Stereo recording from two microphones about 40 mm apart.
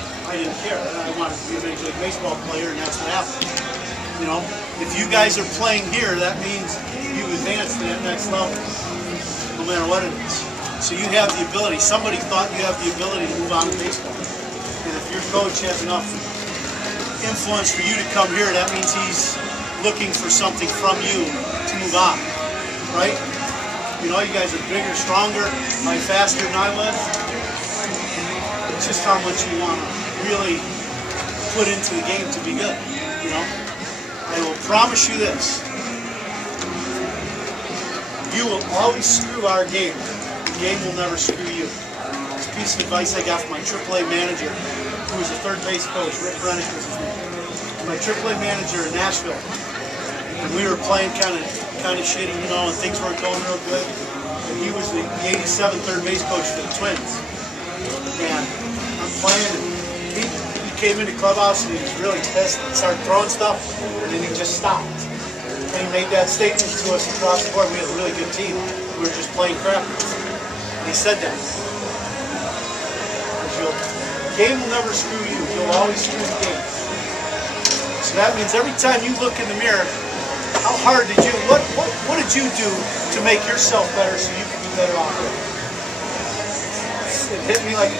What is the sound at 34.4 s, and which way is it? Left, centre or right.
A man's voice, centre.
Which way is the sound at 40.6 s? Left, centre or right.
Centre.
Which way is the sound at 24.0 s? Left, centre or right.
Centre.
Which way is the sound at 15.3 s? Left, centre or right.
Centre.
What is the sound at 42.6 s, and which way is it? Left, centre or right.
A man's voice, centre.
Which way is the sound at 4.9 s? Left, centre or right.
Centre.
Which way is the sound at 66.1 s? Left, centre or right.
Centre.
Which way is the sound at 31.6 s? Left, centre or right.
Centre.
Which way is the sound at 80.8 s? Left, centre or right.
Centre.